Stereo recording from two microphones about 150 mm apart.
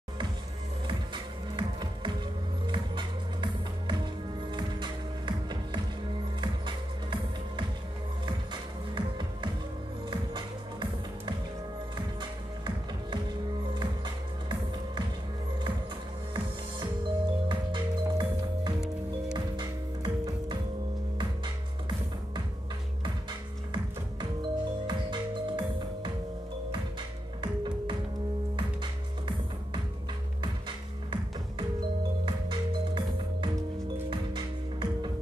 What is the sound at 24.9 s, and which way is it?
Music, 30° right (ahead or behind).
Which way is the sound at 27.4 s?
30° right (ahead or behind).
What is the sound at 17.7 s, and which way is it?
Music, 30° right (ahead or behind).